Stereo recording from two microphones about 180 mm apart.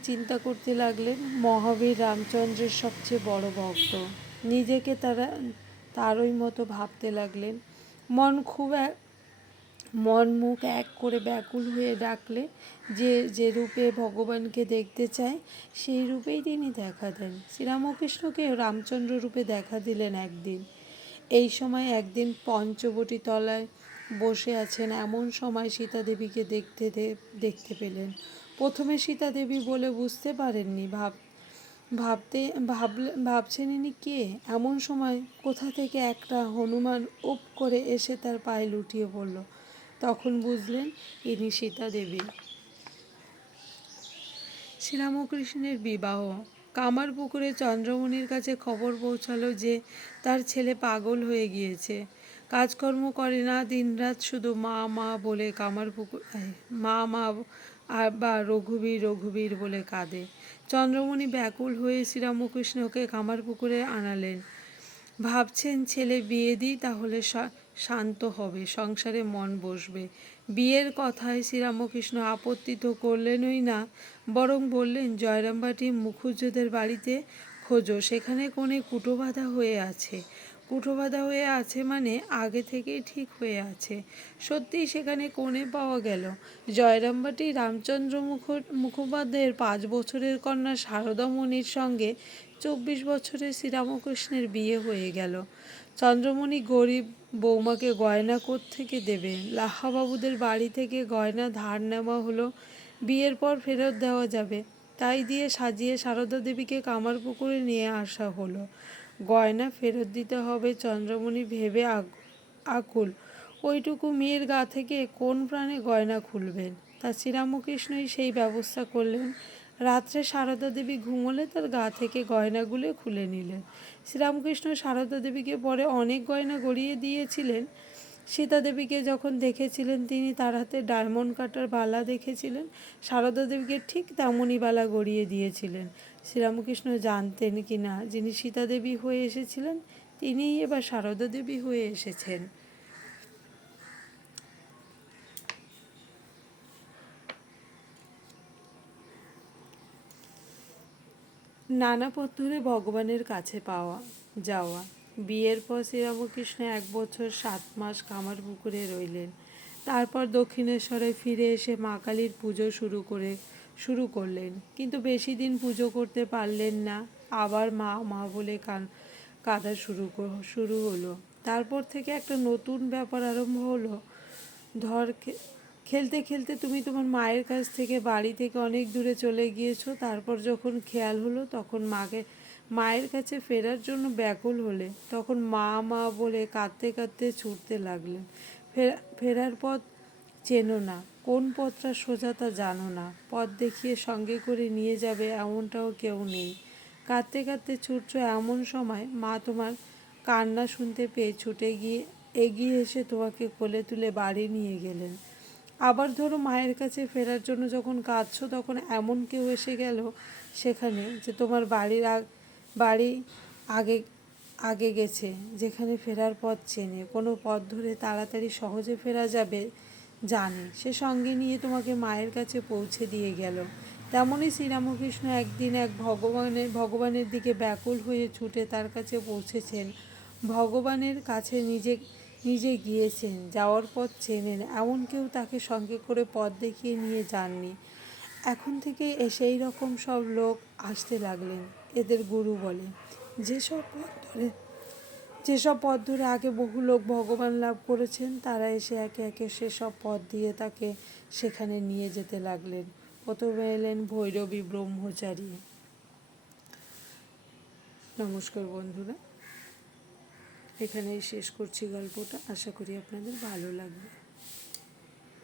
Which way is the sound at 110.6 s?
5° right (ahead or behind).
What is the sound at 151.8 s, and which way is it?
A woman's voice, 10° right (ahead or behind).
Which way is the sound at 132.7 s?
10° right (ahead or behind).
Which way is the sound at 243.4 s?
15° right (ahead or behind).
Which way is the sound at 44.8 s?
Centre (ahead or behind).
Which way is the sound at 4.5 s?
15° right (ahead or behind).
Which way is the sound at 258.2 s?
20° right (ahead or behind).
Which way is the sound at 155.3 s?
10° right (ahead or behind).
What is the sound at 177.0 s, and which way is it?
A woman's voice, 10° right (ahead or behind).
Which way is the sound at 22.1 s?
15° right (ahead or behind).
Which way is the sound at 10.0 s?
10° right (ahead or behind).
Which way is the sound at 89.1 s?
Centre (ahead or behind).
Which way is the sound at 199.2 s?
10° right (ahead or behind).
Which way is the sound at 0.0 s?
15° right (ahead or behind).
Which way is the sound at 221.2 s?
15° right (ahead or behind).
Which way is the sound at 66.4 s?
10° right (ahead or behind).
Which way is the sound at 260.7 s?
20° right (ahead or behind).